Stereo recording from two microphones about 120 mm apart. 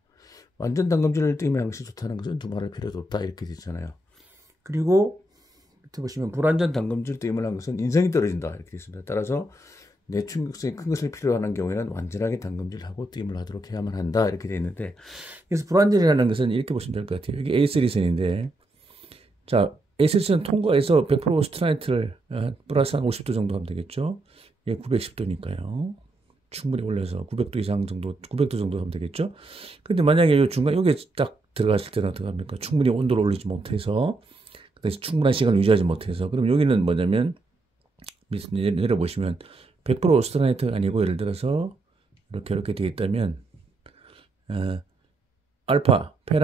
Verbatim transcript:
완전 단검질을 띠면 것이 좋다는 것은 두말할 필요도 없다 이렇게 되잖아요. 그리고 밑에 보시면 불완전 단검질 띠임을 한 것은 인성이 떨어진다 이렇게 되어 있습니다. 따라서 뇌 충격성이 큰 것을 필요로 하는 경우에는 완전하게 단검질하고 띠임을 하도록 해야만 한다 이렇게 되어 있는데, 그래서 불완전이라는 것은 이렇게 보시면 될 것 같아요. 여기 에이 쓰리 선인데, 자 에이 쓰리 선 통과해서 백 퍼센트 스트라이트를 플러스 한 오십 도 정도 하면 되겠죠. 이게 구백십 도니까요. 충분히 올려서 구백 도 이상 정도, 구백 도 정도 하면 되겠죠. 근데 만약에 요 중간 여기에 딱 들어갔을 때는 어떻게 합니까? 충분히 온도를 올리지 못해서, 그 다시 충분한 시간을 유지하지 못해서, 그럼 여기는 뭐냐면 밑에 내려보시면 백 퍼센트 스트라이트가 아니고 예를 들어서 이렇게 이렇게 되어 있다면 어, 알파 페라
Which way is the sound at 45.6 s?
50° right (ahead or behind).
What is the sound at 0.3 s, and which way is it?
Speech, 30° left (ahead or behind).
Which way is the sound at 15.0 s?
Centre (ahead or behind).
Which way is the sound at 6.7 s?
10° left (ahead or behind).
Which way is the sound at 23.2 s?
55° right (ahead or behind).